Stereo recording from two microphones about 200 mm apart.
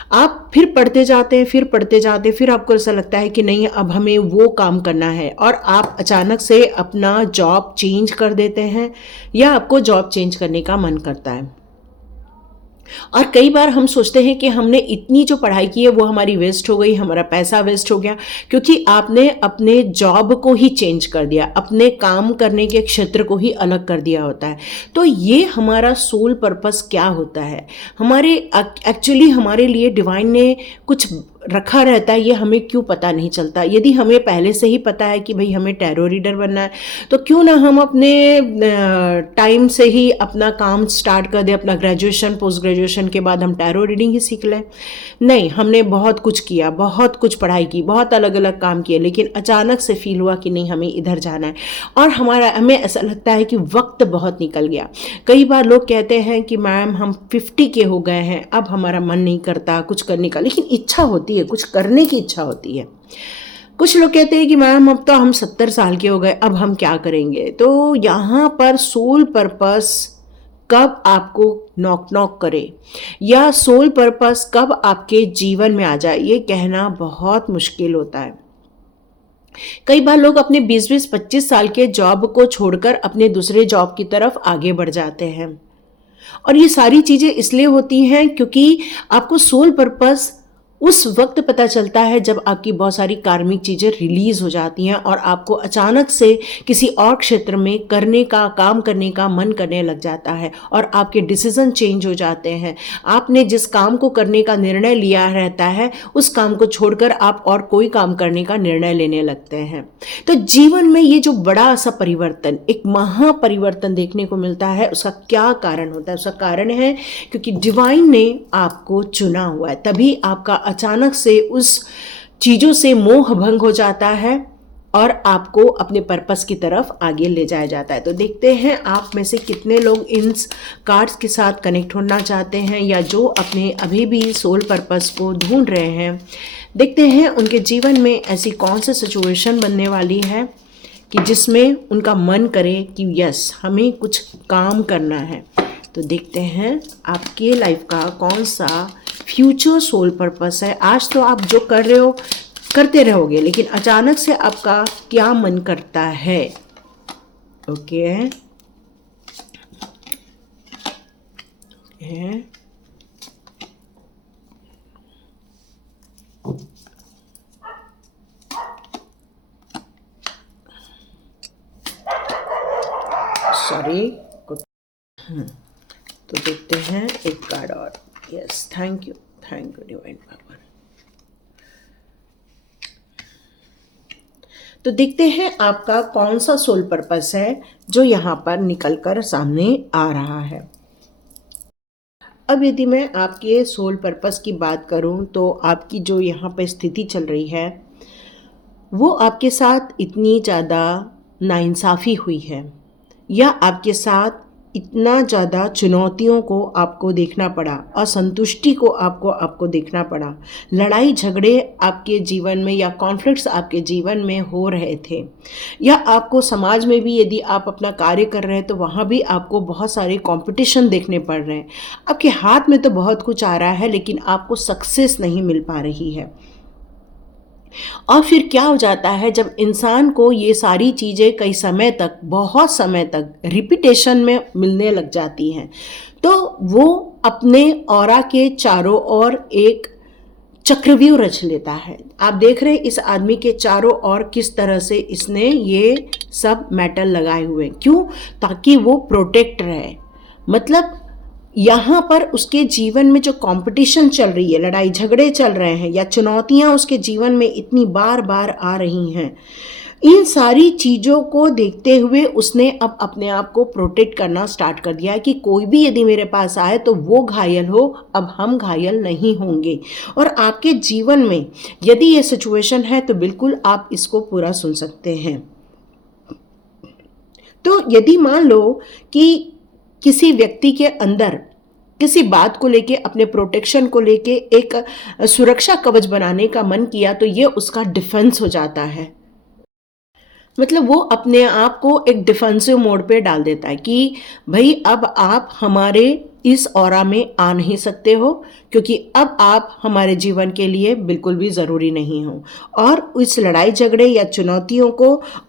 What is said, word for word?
आप फिर पढ़ते जाते हैं, फिर पढ़ते जाते हैं, फिर आपको ऐसा लगता है कि नहीं अब हमें वो काम करना है, और आप अचानक से अपना जॉब चेंज कर देते हैं या आपको जॉब चेंज करने का मन करता है। और कई बार हम सोचते हैं कि हमने इतनी जो पढ़ाई की है वो हमारी वेस्ट हो गई, हमारा पैसा वेस्ट हो गया, क्योंकि आपने अपने जॉब को ही चेंज कर दिया, अपने काम करने के क्षेत्र को ही अलग कर दिया होता है। तो ये हमारा सोल पर्पस क्या होता है, हमारे एक्चुअली हमारे लिए डिवाइन ने कुछ रखा रहता है, ये हमें क्यों पता नहीं चलता। यदि हमें पहले से ही पता है कि भाई हमें टैरो रीडर बनना है, तो क्यों ना हम अपने टाइम से ही अपना काम स्टार्ट कर दें, अपना ग्रेजुएशन पोस्ट ग्रेजुएशन के बाद हम टैरो रीडिंग ही सीख लें। नहीं, हमने बहुत कुछ किया, बहुत कुछ पढ़ाई की, बहुत अलग अलग काम किए, लेकिन अचानक से फील हुआ कि नहीं हमें इधर जाना है, और हमारा हमें ऐसा लगता है कि वक्त बहुत निकल गया। कई बार लोग कहते हैं कि मैम हम फिफ्टी के हो गए हैं, अब हमारा मन नहीं करता कुछ करने का, लेकिन इच्छा होती है, कुछ करने की इच्छा होती है। कुछ लोग कहते हैं कि मैम अब तो हम सत्तर साल के हो गए, अब हम क्या करेंगे। तो यहाँ पर सोल पर्पस कब आपको नॉक नॉक करे या सोल पर्पस कब आपके जीवन में आ जाए, ये कहना बहुत मुश्किल होता है। कई बार लोग अपने बीस बीस पच्चीस साल के जॉब को छोड़कर अपने दूसरे जॉब की तरफ आगे बढ़ जाते हैं, और ये सारी चीज़ें इसलिए होती हैं क्योंकि आपको सोल पर्पस उस वक्त पता चलता है जब आपकी बहुत सारी कार्मिक चीज़ें रिलीज़ हो जाती हैं और आपको अचानक से किसी और क्षेत्र में करने का, काम करने का मन करने लग जाता है और आपके डिसीजन चेंज हो जाते हैं। आपने जिस काम को करने का निर्णय लिया रहता है उस काम को छोड़कर आप और कोई काम करने का निर्णय लेने लगते हैं। तो जीवन में ये जो बड़ा सा परिवर्तन, एक महापरिवर्तन देखने को मिलता है, उसका क्या कारण होता है? उसका कारण है क्योंकि डिवाइन ने आपको चुना हुआ है, तभी आपका अचानक से उस चीज़ों से मोह भंग हो जाता है और आपको अपने पर्पस की तरफ आगे ले जाया जाता है। तो देखते हैं आप में से कितने लोग इन कार्ड्स के साथ कनेक्ट होना चाहते हैं या जो अपने अभी भी सोल पर्पस को ढूंढ रहे हैं। देखते हैं उनके जीवन में ऐसी कौन सी सिचुएशन बनने वाली है कि जिसमें उनका मन करे कि यस हमें कुछ काम करना है। तो देखते हैं आपके लाइफ का कौन सा फ्यूचर सोल पर्पस है। आज तो आप जो कर रहे हो करते रहोगे, लेकिन अचानक से आपका क्या मन करता है। Okay okay. सॉरी तो देखते हैं एक कार्ड और। Yes, thank you, thank you divine भगवान। तो देखते हैं आपका कौन सा सोल पर्पस है जो यहाँ पर निकलकर सामने आ रहा है। अब यदि मैं आपके सोल पर्पस की बात करूँ तो आपकी जो यहाँ पर स्थिति चल रही है वो आपके साथ इतनी ज़्यादा नाइंसाफ़ी हुई है या आपके साथ इतना ज़्यादा चुनौतियों को आपको देखना पड़ा, असंतुष्टि को आपको आपको देखना पड़ा, लड़ाई झगड़े आपके जीवन में या कॉन्फ्लिक्ट्स आपके जीवन में हो रहे थे, या आपको समाज में भी यदि आप अपना कार्य कर रहे हैं तो वहाँ भी आपको बहुत सारे कंपटीशन देखने पड़ रहे हैं। आपके हाथ में तो बहुत कुछ आ रहा है लेकिन आपको सक्सेस नहीं मिल पा रही है। और फिर क्या हो जाता है जब इंसान को ये सारी चीज़ें कई समय तक, बहुत समय तक रिपीटेशन में मिलने लग जाती हैं तो वो अपने ऑरा के चारों ओर एक चक्रव्यूह रच लेता है। आप देख रहे हैं इस आदमी के चारों ओर किस तरह से इसने ये सब मेटल लगाए हुए हैं। क्यों? ताकि वो प्रोटेक्ट रहे। मतलब यहाँ पर उसके जीवन में जो कंपटीशन चल रही है, लड़ाई झगड़े चल रहे हैं या चुनौतियाँ उसके जीवन में इतनी बार बार आ रही हैं, इन सारी चीज़ों को देखते हुए उसने अब अपने आप को प्रोटेक्ट करना स्टार्ट कर दिया है कि कोई भी यदि मेरे पास आए तो वो घायल हो, अब हम घायल नहीं होंगे। और आपके जीवन में यदि ये सिचुएशन है तो बिल्कुल आप इसको पूरा सुन सकते हैं। तो यदि मान लो कि किसी व्यक्ति के अंदर किसी बात को लेके, अपने प्रोटेक्शन को लेके एक सुरक्षा कवच बनाने का मन किया तो ये उसका डिफेंस हो जाता है। मतलब वो अपने आप को एक डिफेंसिव मोड पे डाल देता है कि भाई अब आप हमारे इस ऑरा में आ नहीं सकते हो क्योंकि अब आप हमारे जीवन के लिए बिल्कुल भी ज़रूरी नहीं हो। और इस लड़ाई झगड़े या चुनौतियों को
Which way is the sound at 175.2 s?
30° left (ahead or behind).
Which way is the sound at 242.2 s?
50° left (ahead or behind).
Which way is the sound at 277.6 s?
45° left (ahead or behind).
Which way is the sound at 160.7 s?
30° left (ahead or behind).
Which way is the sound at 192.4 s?
35° left (ahead or behind).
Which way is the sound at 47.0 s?
35° left (ahead or behind).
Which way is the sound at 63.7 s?
45° left (ahead or behind).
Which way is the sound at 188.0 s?
20° left (ahead or behind).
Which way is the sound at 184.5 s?
45° left (ahead or behind).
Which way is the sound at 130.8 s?
50° left (ahead or behind).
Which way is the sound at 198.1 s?
35° left (ahead or behind).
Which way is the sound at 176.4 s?
35° left (ahead or behind).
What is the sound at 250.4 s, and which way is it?
Speech, 40° left (ahead or behind).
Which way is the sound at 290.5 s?
45° left (ahead or behind).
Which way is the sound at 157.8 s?
50° left (ahead or behind).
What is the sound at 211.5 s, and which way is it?
Speech, 40° left (ahead or behind).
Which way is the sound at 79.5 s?
35° left (ahead or behind).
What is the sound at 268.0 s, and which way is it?
Speech, 20° left (ahead or behind).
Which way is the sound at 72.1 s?
30° left (ahead or behind).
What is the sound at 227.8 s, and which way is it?
Speech, 35° left (ahead or behind).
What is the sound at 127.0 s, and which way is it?
A woman's voice, 45° left (ahead or behind).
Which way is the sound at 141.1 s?
45° left (ahead or behind).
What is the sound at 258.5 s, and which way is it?
Speech, 35° left (ahead or behind).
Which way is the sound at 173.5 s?
20° left (ahead or behind).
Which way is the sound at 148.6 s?
55° left (ahead or behind).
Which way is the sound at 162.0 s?
40° left (ahead or behind).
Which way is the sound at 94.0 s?
30° left (ahead or behind).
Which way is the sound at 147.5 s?
30° left (ahead or behind).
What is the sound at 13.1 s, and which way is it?
Speech, 35° left (ahead or behind).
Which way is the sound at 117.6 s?
40° left (ahead or behind).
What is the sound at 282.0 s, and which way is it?
Speech, 35° left (ahead or behind).